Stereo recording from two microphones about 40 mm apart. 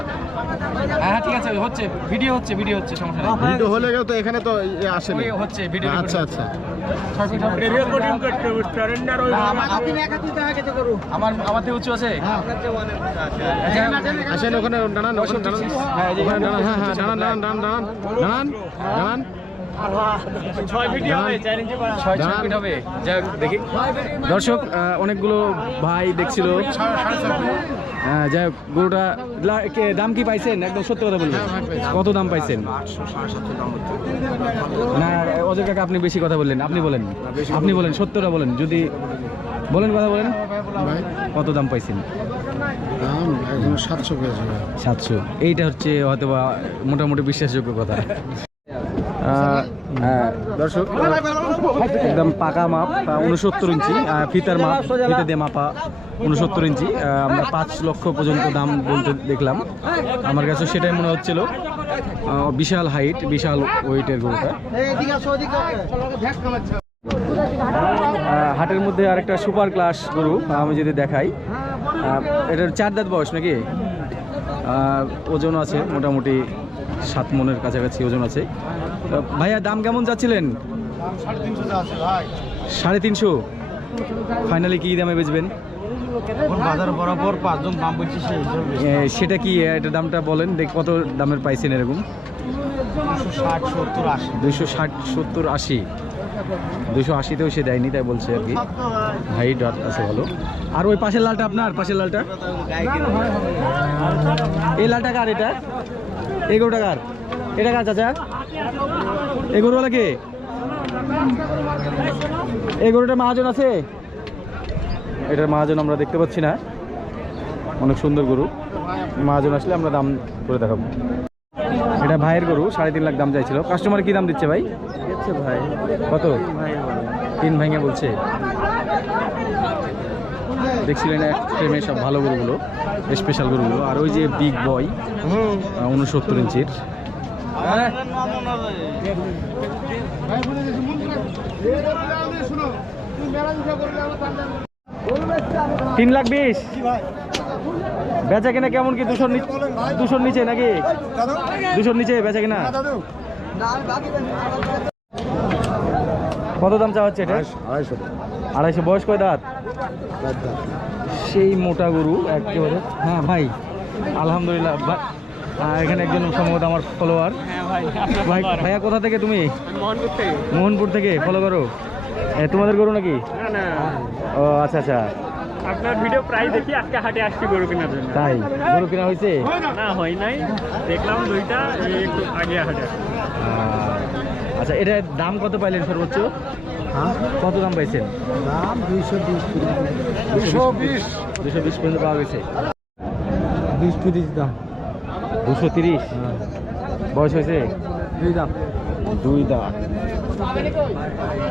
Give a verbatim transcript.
হ্যাঁ ঠিক আছে হচ্ছে ভিডিও হচ্ছে ভিডিও হচ্ছে সমস্যা নেই ভিডিও হলে গেল তো এখানে তো আসে না হচ্ছে ভিডিও আচ্ছা আচ্ছা রেকর্ডিং করতে স্টুডেন্টরা ওই আপনি একা তুই তো আগে তো করো আমার আমাতে উচ্চ আছে হ্যাঁ আসেন ওখানে দাঁড়ান ওখানে দাঁড়ান ওখানে দাঁড়ান হ্যাঁ হ্যাঁ দাঁড়ান দাঁড়ান দাঁড়ান দাঁড়ান দাঁড়ান ছয় ভিডিও হবে চ্যালেঞ্জে ছয় ফিট হবে যাক দেখি দর্শক অনেকগুলো ভাই দেখছিল হ্যাঁ যাই গরুটা দাম কি পাইছেন একদম সত্যি কথা বলবেন কত দাম পাইছেন না অজয় কাকা আপনি বেশি কথা বললেন আপনি বলেন আপনি বলেন সত্যটা বলেন যদি বলেন কথা বলেন কত দাম পাইছেন সাতশো সাতশো এইটা হচ্ছে হয়তো বা মোটামুটি বিশ্বাসযোগ্য কথা দর্শক একদম পাকা মাপ উনসত্তর ইঞ্চি ফিতার মাপ ফিতা দিয়ে মাপা উনসত্তর ইঞ্চি আমরা পাঁচ লক্ষ পর্যন্ত দাম বলতে দেখলাম আমার কাছে সেটাই মনে হচ্ছিল বিশাল হাইট বিশাল ওয়েটের গরুটা হাটের মধ্যে আরেকটা সুপার ক্লাস গরু আমি যদি দেখাই এটার চার দাঁত বয়স নাকি ওজন আছে মোটামুটি সাত মনের কাছাকাছি ওজন আছে ভাইয়া দাম কেমন যাচ্ছিলেন সাড়ে তিনশো ফাইনালি কি দামে বেচবেন বাজার বরাবর পাঁচজন দাম বলছি সেটা কি এটা দামটা বলেন দেখ কত দামের পাইছেন এরকম ষাট সত্তর আশি দুইশো ষাট সত্তর আশি দুইশো আশিতেও সে দেয়নি তাই বলছে আর কি হাইট আছে ভালো আর ওই পাশের লালটা আপনার পাশের লালটা এই লালটা কার এটা এগারো টাকার এটা কার চাচা এগারোওয়ালা কে এগারোটা মহাজন আছে এটার মহাজন আমরা দেখতে পাচ্ছি না অনেক সুন্দর গরু মহাজন আসলে আমরা দাম করে দেখাবো এটা ভাইয়ের গরু সাড়ে তিন লাখ দাম চাইছিল কাস্টমার কি দাম দিচ্ছে ভাই ভাই কত তিন ভাইয়া বলছে দেখছিলেন এক ফ্রেমে সব ভালো গরুগুলো স্পেশাল গরুগুলো আর ওই যে বিগ বয় উনসত্তর ইঞ্চির তিন লাখ বিশ বেচা কেনা কেমন কি দুশোর দুশোর নিচে নাকি দুশোর নিচে বেচা কেনা কত দাম চাওয়া হচ্ছে এটা আড়াইশো আড়াইশো বয়স কয় দাঁত সেই মোটা গরু একেবারে হ্যাঁ ভাই আলহামদুলিল্লাহ এখানে একজন সম্ভবত আমার ফলোয়ার ভাই ভাইয়া কোথা থেকে তুমি মোহনপুর থেকে ফলো করো তোমাদের গরু নাকি ও আচ্ছা আচ্ছা আপনার ভিডিও প্রায় দেখি আজকে হাটে আসছি গরু কেনার জন্য তাই গরু কেনা হয়েছে না হয় নাই দেখলাম দুইটা একটু আগে হাটে আচ্ছা এটা দাম কত পাইলেন সর্বোচ্চ কত দাম পাইছেন দাম দুইশো বিশ দুইশো বিশ দুইশো বিশ পর্যন্ত পাওয়া গেছে দুইশো তিরিশ দাম দুশো তিরিশ বয়স হয়েছে দুই দাম দুই দাম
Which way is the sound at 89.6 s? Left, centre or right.
Right.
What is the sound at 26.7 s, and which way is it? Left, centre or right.
Speech, right.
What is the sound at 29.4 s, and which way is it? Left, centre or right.
A man's voice, right.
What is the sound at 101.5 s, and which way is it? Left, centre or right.
A man's voice, right.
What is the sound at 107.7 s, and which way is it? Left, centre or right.
Speech, left.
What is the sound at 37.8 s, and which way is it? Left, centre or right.
Speech, right.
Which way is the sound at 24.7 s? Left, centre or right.
Right.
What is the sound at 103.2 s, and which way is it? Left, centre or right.
Speech, centre.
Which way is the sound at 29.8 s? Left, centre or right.
Right.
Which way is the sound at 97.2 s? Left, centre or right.
Right.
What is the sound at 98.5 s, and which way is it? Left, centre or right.
Speech, right.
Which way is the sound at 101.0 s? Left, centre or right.
Right.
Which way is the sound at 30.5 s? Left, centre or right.
Right.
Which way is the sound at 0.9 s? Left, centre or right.
Centre.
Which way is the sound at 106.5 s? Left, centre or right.
Right.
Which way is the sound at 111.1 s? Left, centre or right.
Right.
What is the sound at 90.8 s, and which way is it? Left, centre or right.
A man's voice, right.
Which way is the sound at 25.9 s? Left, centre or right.
Right.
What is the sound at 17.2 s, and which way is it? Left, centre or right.
Speech, right.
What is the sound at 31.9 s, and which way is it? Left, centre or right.
Speech, right.